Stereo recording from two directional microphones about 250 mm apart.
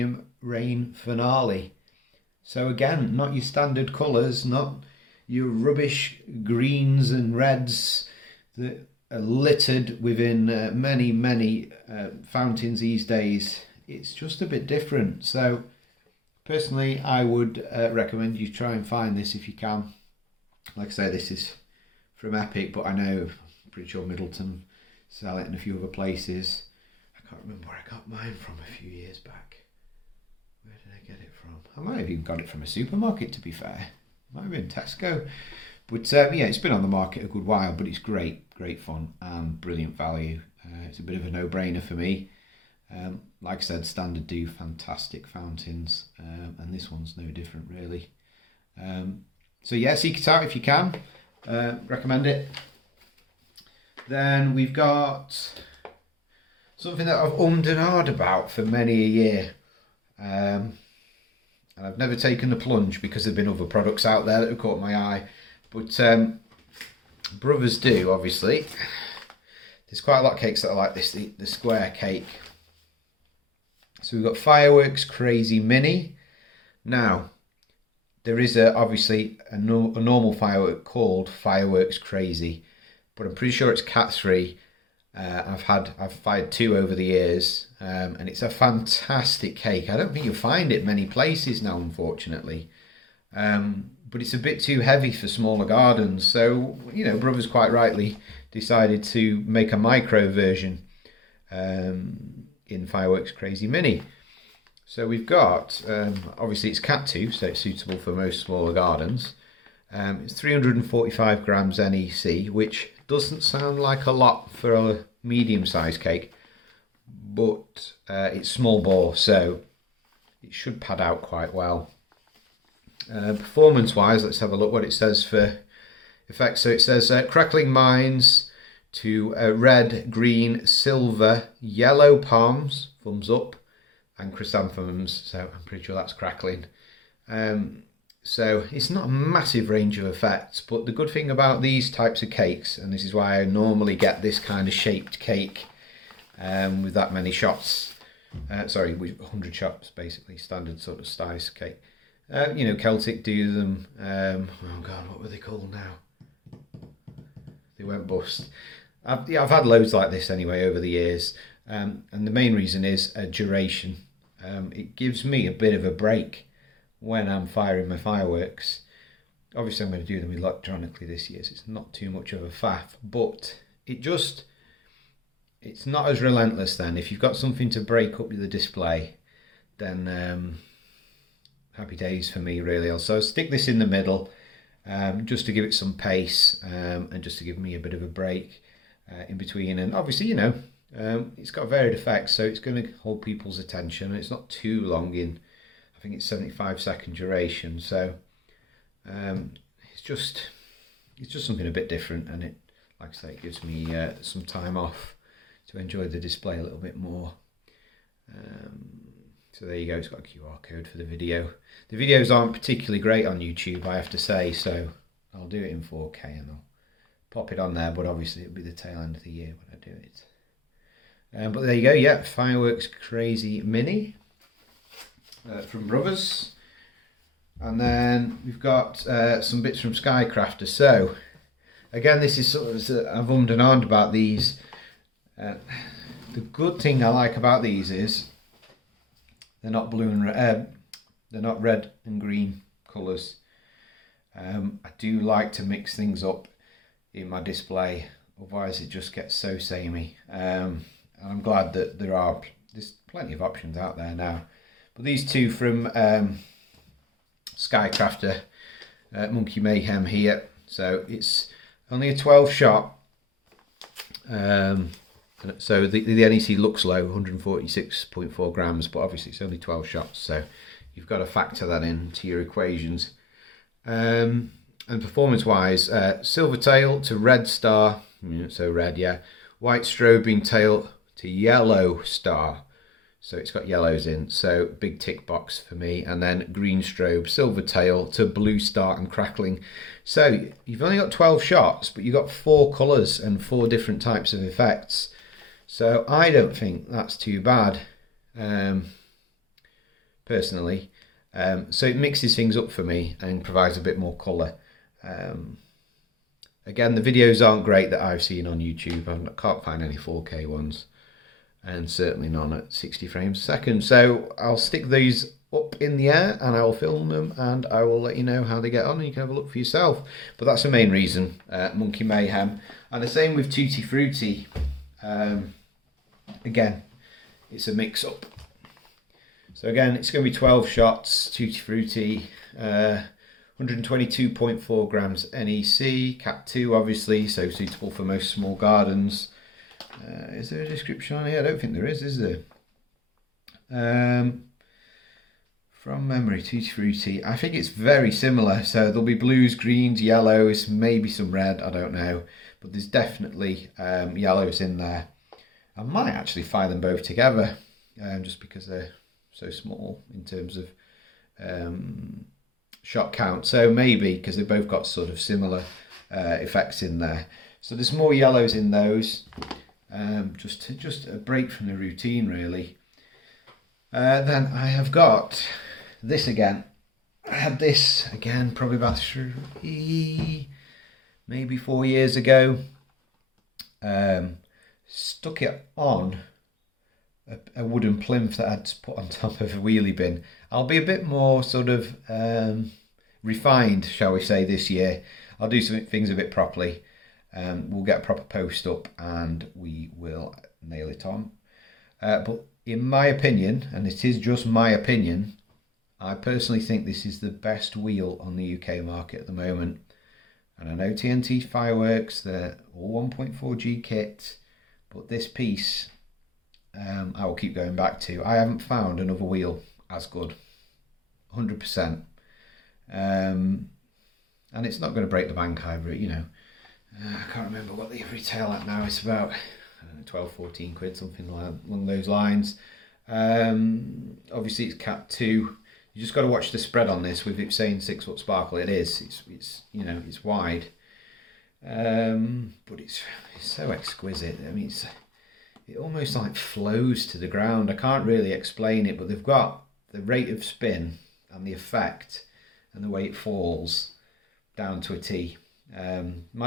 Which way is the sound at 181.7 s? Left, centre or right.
Left.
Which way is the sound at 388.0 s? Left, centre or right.
Left.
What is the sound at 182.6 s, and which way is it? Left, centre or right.
Speech, left.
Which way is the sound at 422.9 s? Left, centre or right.
Left.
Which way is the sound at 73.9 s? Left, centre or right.
Left.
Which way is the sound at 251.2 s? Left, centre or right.
Left.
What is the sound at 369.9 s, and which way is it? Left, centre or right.
Speech, left.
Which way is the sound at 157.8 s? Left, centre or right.
Left.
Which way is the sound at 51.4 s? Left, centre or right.
Left.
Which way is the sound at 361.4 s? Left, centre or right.
Left.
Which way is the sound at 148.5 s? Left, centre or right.
Left.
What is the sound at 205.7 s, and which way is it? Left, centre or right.
Speech, left.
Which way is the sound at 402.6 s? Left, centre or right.
Left.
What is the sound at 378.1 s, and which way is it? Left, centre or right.
Speech, left.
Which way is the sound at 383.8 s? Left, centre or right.
Left.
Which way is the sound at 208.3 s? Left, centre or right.
Left.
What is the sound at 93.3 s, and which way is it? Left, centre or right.
Speech, left.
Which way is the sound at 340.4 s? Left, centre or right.
Left.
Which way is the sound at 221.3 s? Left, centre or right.
Left.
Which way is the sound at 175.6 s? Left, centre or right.
Left.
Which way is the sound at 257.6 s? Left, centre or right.
Left.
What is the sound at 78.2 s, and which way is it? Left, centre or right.
Speech, left.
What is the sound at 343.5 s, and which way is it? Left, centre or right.
Speech, left.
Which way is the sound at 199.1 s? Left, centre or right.
Left.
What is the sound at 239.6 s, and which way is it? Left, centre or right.
Speech, left.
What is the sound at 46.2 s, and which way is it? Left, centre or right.
Speech, left.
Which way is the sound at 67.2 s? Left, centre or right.
Left.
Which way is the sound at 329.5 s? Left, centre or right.
Left.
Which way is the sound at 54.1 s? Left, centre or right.
Left.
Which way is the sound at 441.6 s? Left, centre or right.
Left.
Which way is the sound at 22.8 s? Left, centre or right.
Left.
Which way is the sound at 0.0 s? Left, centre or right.
Left.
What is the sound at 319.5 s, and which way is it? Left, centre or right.
Speech, left.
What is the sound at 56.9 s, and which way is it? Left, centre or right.
Speech, left.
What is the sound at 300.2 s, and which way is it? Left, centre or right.
Speech, left.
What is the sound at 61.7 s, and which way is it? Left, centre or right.
Speech, left.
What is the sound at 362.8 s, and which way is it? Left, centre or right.
Speech, left.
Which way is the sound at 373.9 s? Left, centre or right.
Left.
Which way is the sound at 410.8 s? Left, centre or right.
Left.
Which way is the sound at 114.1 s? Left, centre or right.
Left.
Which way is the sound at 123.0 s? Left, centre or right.
Left.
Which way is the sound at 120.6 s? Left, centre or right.
Left.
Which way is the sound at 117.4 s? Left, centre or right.
Left.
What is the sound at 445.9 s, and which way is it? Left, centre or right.
Speech, left.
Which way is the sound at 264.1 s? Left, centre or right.
Left.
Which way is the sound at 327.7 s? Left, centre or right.
Left.